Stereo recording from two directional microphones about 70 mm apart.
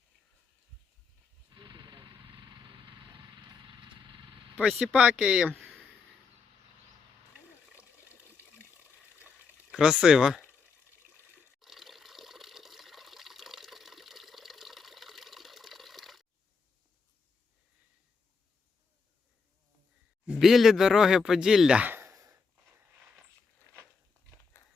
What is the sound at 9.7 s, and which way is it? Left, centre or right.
Speech, centre.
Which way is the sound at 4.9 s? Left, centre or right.
Centre.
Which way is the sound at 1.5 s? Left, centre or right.
Right.